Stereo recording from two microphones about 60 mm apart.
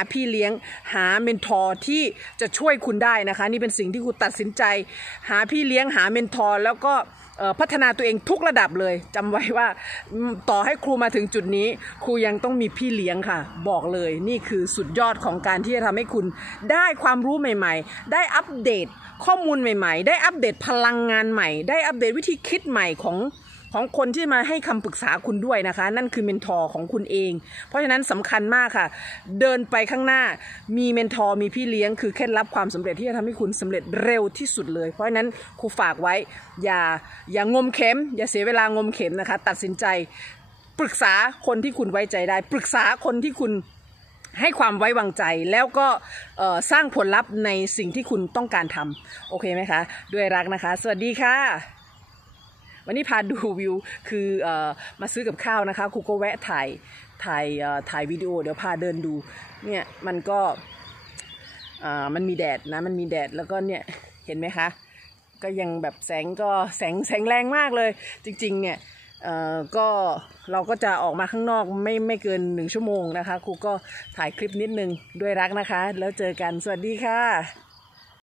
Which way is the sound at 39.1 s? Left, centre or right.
Left.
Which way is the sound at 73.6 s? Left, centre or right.
Left.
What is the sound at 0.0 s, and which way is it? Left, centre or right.
Speech, left.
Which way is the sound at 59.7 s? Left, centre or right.
Left.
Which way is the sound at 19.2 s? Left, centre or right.
Left.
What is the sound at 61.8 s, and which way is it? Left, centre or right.
Speech, left.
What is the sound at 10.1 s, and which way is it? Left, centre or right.
Speech, left.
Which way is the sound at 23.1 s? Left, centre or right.
Left.